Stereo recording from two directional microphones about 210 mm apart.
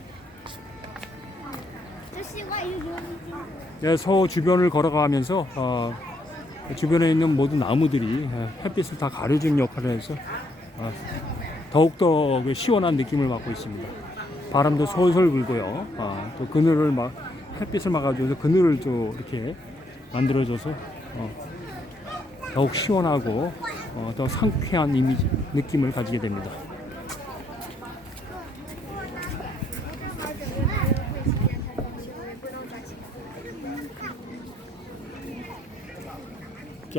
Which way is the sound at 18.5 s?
15° left (ahead or behind).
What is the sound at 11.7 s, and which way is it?
A man's voice, 25° left (ahead or behind).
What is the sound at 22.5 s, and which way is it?
Speech, 20° left (ahead or behind).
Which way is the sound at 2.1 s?
35° left (ahead or behind).